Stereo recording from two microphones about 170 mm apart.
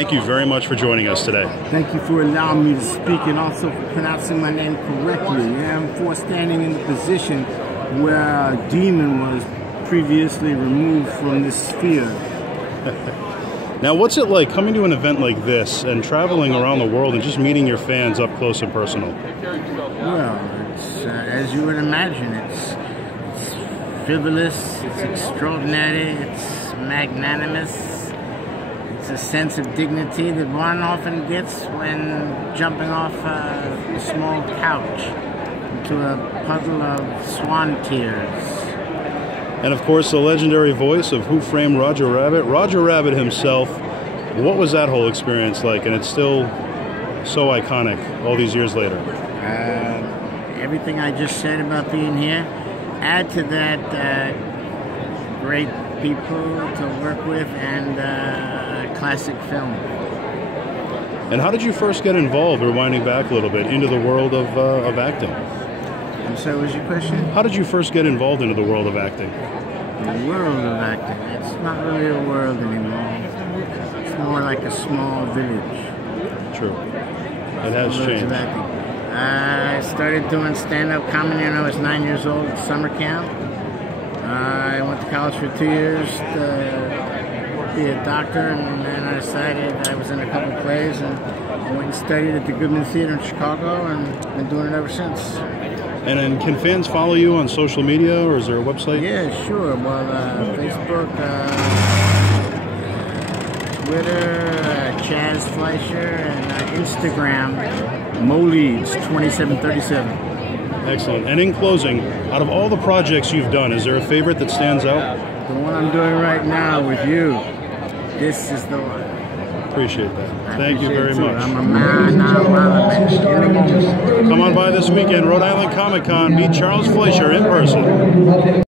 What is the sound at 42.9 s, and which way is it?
Speech, 30° left (ahead or behind).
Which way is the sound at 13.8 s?
30° left (ahead or behind).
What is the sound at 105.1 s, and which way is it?
Speech, 10° left (ahead or behind).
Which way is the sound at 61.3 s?
30° left (ahead or behind).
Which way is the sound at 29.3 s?
10° left (ahead or behind).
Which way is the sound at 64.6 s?
35° left (ahead or behind).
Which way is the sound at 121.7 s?
5° left (ahead or behind).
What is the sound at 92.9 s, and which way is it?
Speech, 10° left (ahead or behind).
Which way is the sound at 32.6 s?
10° left (ahead or behind).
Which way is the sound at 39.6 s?
30° left (ahead or behind).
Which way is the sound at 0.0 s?
30° left (ahead or behind).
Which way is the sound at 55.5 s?
5° left (ahead or behind).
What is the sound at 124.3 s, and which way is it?
A man's voice, 35° left (ahead or behind).